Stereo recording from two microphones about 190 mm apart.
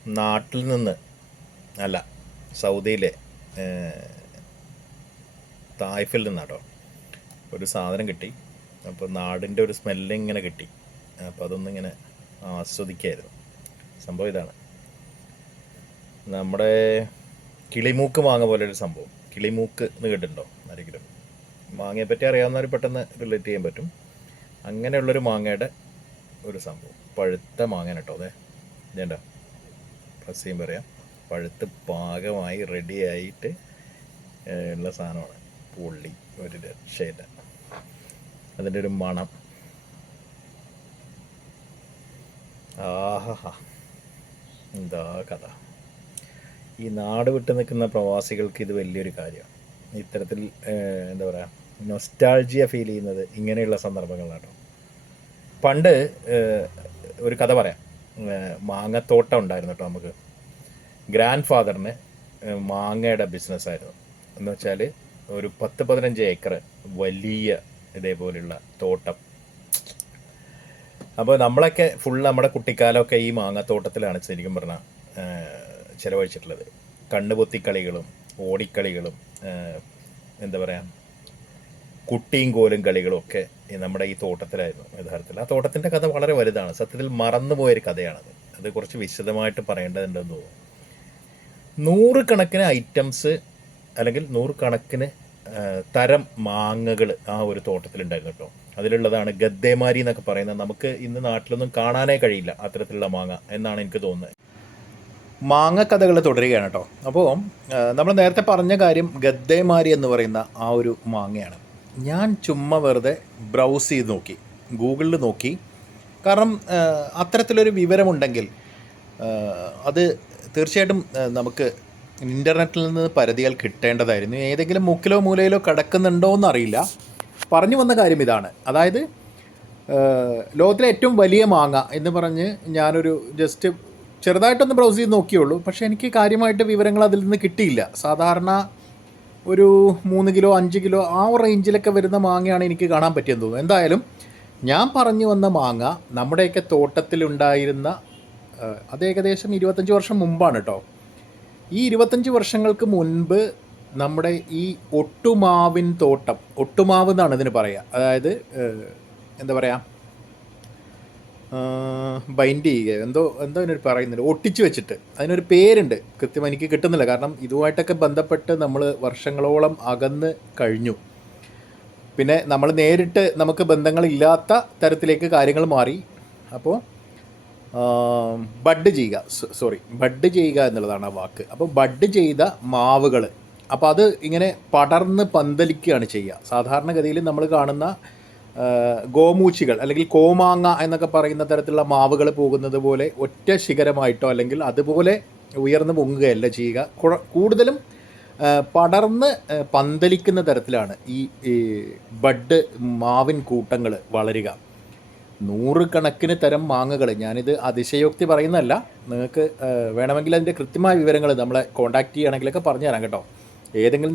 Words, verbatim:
നാട്ടിൽ നിന്ന് അല്ല, സൗദിയിലെ തായ്ഫിൽ നിന്നാട്ടോ ഒരു സാധനം കിട്ടി. അപ്പോൾ നാടിൻ്റെ ഒരു സ്മെല്ലിങ്ങനെ കിട്ടി. അപ്പോൾ അതൊന്നിങ്ങനെ ആസ്വദിക്കായിരുന്നു. സംഭവം ഇതാണ്, നമ്മുടെ കിളിമൂക്ക് മാങ്ങ പോലെ ഒരു സംഭവം. കിളിമൂക്ക് എന്ന് കേട്ടിട്ടുണ്ടോ ആരെങ്കിലും? മാങ്ങയെ പറ്റി അറിയാവുന്നവർ പെട്ടെന്ന് റിലേറ്റ് ചെയ്യാൻ പറ്റും. അങ്ങനെയുള്ളൊരു മാങ്ങയുടെ ഒരു സംഭവം, പഴുത്ത മാങ്ങ കേട്ടോ. അതെ ഇതേണ്ട ഫസ്റ്റ് ചെയ്യും പറയാം, പഴുത്ത് പാകമായി റെഡിയായിട്ട് ഉള്ള സാധനമാണ്. പൊള്ളി, ഒരു രക്ഷയില്ല. അതിൻ്റെ ഒരു മണം, ആഹാ എന്താ കഥ. ഈ നാട് വിട്ട് നിൽക്കുന്ന പ്രവാസികൾക്ക് ഇത് വലിയൊരു കാര്യമാണ്. ഇത്തരത്തിൽ എന്താ പറയുക, നൊസ്റ്റാൾജിയ ഫീൽ ചെയ്യുന്നത് ഇങ്ങനെയുള്ള സന്ദർഭങ്ങളാണ്. പണ്ട് ഒരു കഥ പറയാം. മാങ്ങത്തോട്ടം ഉണ്ടായിരുന്നു കേട്ടോ നമുക്ക്. ഗ്രാൻഡ് ഫാദറിന് മാങ്ങയുടെ ബിസിനസ്സായിരുന്നു. എന്ന് വെച്ചാൽ ഒരു പത്ത് പതിനഞ്ച് ഏക്കർ വലിയ ഇതേപോലെയുള്ള തോട്ടം. അപ്പോൾ നമ്മളൊക്കെ ഫുൾ നമ്മുടെ കുട്ടിക്കാലമൊക്കെ ഈ മാങ്ങത്തോട്ടത്തിലാണ് ശരിക്കും പറഞ്ഞാൽ ചിലവഴിച്ചിട്ടുള്ളത്. കണ്ണുപൊത്തിക്കളികളും ഓടിക്കളികളും എന്താ പറയുക, കുട്ടിയും കോലും കളികളും ഒക്കെ നമ്മുടെ ഈ തോട്ടത്തിലായിരുന്നു യഥാർത്ഥത്തിൽ. ആ തോട്ടത്തിൻ്റെ കഥ വളരെ വലുതാണ്. സത്യത്തിൽ മറന്നുപോയൊരു കഥയാണത്. അത് കുറച്ച് വിശദമായിട്ട് പറയേണ്ടതുണ്ടെന്ന് തോന്നുന്നു. നൂറുകണക്കിന് ഐറ്റംസ് അല്ലെങ്കിൽ നൂറുകണക്കിന് തരം മാങ്ങകൾ ആ ഒരു തോട്ടത്തിലുണ്ടായിരുന്നു കേട്ടോ. അതിലുള്ളതാണ് ഗദ്ദേമാരി എന്നൊക്കെ പറയുന്നത്. നമുക്ക് ഇന്ന് നാട്ടിലൊന്നും കാണാനേ കഴിയില്ല അത്തരത്തിലുള്ള മാങ്ങ എന്നാണ് എനിക്ക് തോന്നുന്നത്. മാങ്ങ കഥകൾ തുടരുകയാണ് കേട്ടോ. അപ്പോൾ നമ്മൾ നേരത്തെ പറഞ്ഞ കാര്യം ഗദ്ദേമാരി എന്ന് പറയുന്ന ആ ഒരു മാങ്ങയാണ്. ഞാൻ ചുമ്മാ വെറുതെ ബ്രൗസ് ചെയ്ത് നോക്കി, ഗൂഗിളിൽ നോക്കി. കാരണം അത്തരത്തിലൊരു വിവരമുണ്ടെങ്കിൽ അത് തീർച്ചയായിട്ടും നമുക്ക് ഇൻ്റർനെറ്റിൽ നിന്ന് പരതിയാൽ കിട്ടേണ്ടതായിരുന്നു. ഏതെങ്കിലും മുക്കിലോ മൂലയിലോ കിടക്കുന്നുണ്ടോ എന്നറിയില്ല. പറഞ്ഞു വന്ന കാര്യം ഇതാണ്. അതായത് ലോകത്തിലെ ഏറ്റവും വലിയ മാങ്ങ എന്ന് പറഞ്ഞ് ഞാനൊരു ജസ്റ്റ് ചെറുതായിട്ടൊന്ന് ബ്രൗസ് ചെയ്ത് നോക്കിയുള്ളൂ. പക്ഷേ എനിക്ക് കാര്യമായിട്ട് വിവരങ്ങൾ അതിൽ നിന്ന് കിട്ടിയില്ല. സാധാരണ ഒരു മൂന്ന് കിലോ അഞ്ച് കിലോ ആ റേഞ്ചിലൊക്കെ വരുന്ന മാങ്ങയാണ് എനിക്ക് കാണാൻ പറ്റിയെന്ന് തോന്നുന്നു. എന്തായാലും ഞാൻ പറഞ്ഞു വന്ന മാങ്ങ നമ്മുടെയൊക്കെ തോട്ടത്തിലുണ്ടായിരുന്ന, അത് ഏകദേശം ഇരുപത്തഞ്ച് വർഷം മുമ്പാണ് കേട്ടോ. ഈ ഇരുപത്തഞ്ച് വർഷങ്ങൾക്ക് മുൻപ് നമ്മുടെ ഈ ഒട്ടുമാവിൻ തോട്ടം, ഒട്ടുമാവ് എന്നാണ് ഇതിന് പറയുക. അതായത് എന്താ പറയുക, ബൈൻഡ് ചെയ്യുക, എന്തോ എന്തോ അതിനൊരു പറയുന്നുണ്ട്, ഒട്ടിച്ച് വെച്ചിട്ട്. അതിനൊരു പേരുണ്ട്, കൃത്യം എനിക്ക് കിട്ടുന്നില്ല. കാരണം ഇതുമായിട്ടൊക്കെ ബന്ധപ്പെട്ട് നമ്മൾ വർഷങ്ങളോളം അകന്ന് കഴിഞ്ഞു. പിന്നെ നമ്മൾ നേരിട്ട് നമുക്ക് ബന്ധങ്ങളില്ലാത്ത തരത്തിലേക്ക് കാര്യങ്ങൾ മാറി. അപ്പോൾ ബഡ് ചെയ്യുക, സോറി ബഡ് ചെയ്യുക എന്നുള്ളതാണ് ആ വാക്ക്. അപ്പോൾ ബഡ് ചെയ്ത മാവുകൾ, അപ്പോൾ അത് ഇങ്ങനെ പടർന്ന് പന്തലിക്കുകയാണ് ചെയ്യുക. സാധാരണഗതിയിൽ നമ്മൾ കാണുന്ന ഗോമൂച്ചികൾ അല്ലെങ്കിൽ കോമാങ്ങ എന്നൊക്കെ പറയുന്ന തരത്തിലുള്ള മാവുകൾ പോകുന്നത് പോലെ ഒറ്റ ശിഖരമായിട്ടോ അല്ലെങ്കിൽ അതുപോലെ ഉയർന്നു പൊങ്ങുകയല്ല ചെയ്യുക. കൂടുതലും പടർന്ന് പന്തലിക്കുന്ന തരത്തിലാണ് ഈ ബഡ് മാവിൻ കൂട്ടങ്ങൾ വളരുക. നൂറുകണക്കിന് തരം മാങ്ങകൾ, ഞാനിത് അതിശയോക്തി പറയുന്നതല്ല. നിങ്ങൾക്ക് വേണമെങ്കിൽ അതിൻ്റെ കൃത്യമായ വിവരങ്ങൾ നമ്മളെ കോൺടാക്റ്റ് ചെയ്യുകയാണെങ്കിലൊക്കെ പറഞ്ഞു തരാം കേട്ടോ. ഏതെങ്കിലും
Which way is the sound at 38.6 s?
20° left (ahead or behind).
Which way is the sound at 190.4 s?
5° left (ahead or behind).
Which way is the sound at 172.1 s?
Centre (ahead or behind).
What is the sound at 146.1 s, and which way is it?
A man's voice, 10° left (ahead or behind).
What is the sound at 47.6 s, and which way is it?
Speech, 15° left (ahead or behind).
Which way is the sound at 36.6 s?
15° left (ahead or behind).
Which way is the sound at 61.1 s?
15° left (ahead or behind).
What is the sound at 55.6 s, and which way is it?
Speech, 15° left (ahead or behind).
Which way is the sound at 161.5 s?
Centre (ahead or behind).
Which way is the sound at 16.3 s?
15° left (ahead or behind).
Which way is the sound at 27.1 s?
15° left (ahead or behind).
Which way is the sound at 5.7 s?
15° left (ahead or behind).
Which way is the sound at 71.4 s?
15° left (ahead or behind).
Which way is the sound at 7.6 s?
15° left (ahead or behind).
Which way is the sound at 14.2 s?
15° left (ahead or behind).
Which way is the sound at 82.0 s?
15° left (ahead or behind).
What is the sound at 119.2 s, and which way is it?
Speech, 5° left (ahead or behind).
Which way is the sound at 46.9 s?
15° left (ahead or behind).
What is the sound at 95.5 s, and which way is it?
A man's voice, 15° left (ahead or behind).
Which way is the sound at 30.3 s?
15° left (ahead or behind).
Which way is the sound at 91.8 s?
15° left (ahead or behind).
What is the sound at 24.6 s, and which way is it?
Speech, 15° left (ahead or behind).